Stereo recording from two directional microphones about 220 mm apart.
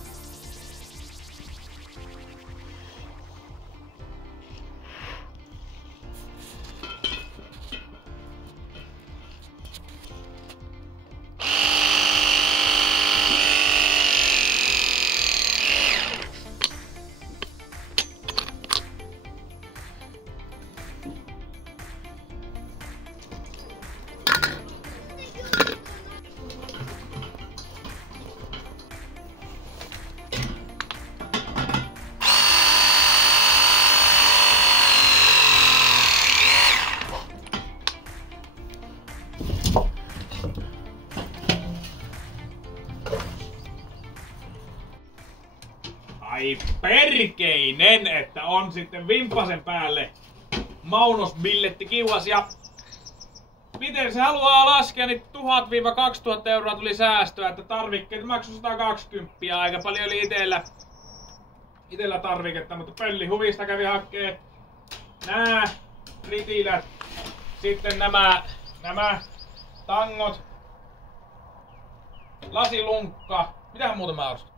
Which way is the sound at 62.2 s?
5° right (ahead or behind).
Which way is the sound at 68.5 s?
Centre (ahead or behind).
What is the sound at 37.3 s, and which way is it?
Music, centre (ahead or behind).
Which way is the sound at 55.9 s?
5° right (ahead or behind).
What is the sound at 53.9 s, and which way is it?
Speech, 5° right (ahead or behind).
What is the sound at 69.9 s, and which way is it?
Speech, centre (ahead or behind).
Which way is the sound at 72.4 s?
Centre (ahead or behind).